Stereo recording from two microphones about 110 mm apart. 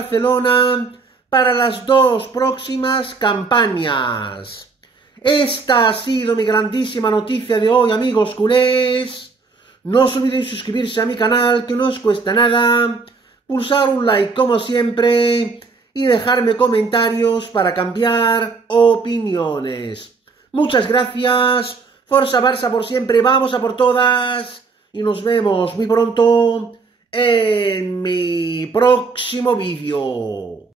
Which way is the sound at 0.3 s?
50° left (ahead or behind).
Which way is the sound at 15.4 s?
45° left (ahead or behind).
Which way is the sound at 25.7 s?
40° left (ahead or behind).